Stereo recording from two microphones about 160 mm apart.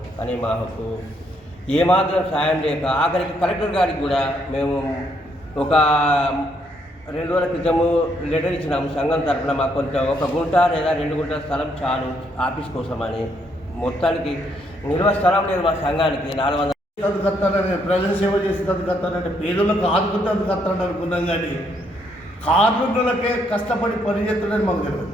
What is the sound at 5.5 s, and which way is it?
A man's voice, 5° left (ahead or behind).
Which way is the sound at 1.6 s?
5° left (ahead or behind).